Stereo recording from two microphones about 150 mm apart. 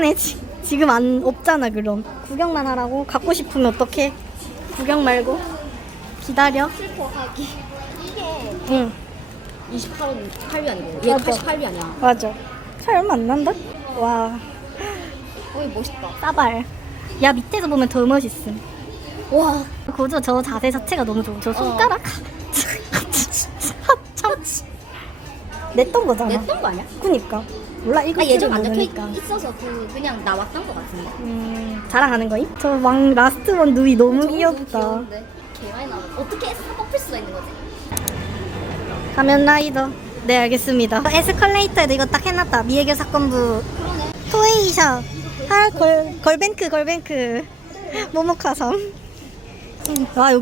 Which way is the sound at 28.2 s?
55° right (ahead or behind).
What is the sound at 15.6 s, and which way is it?
Speech, 60° right (ahead or behind).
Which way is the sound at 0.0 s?
Centre (ahead or behind).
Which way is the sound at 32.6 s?
15° right (ahead or behind).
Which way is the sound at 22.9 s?
Centre (ahead or behind).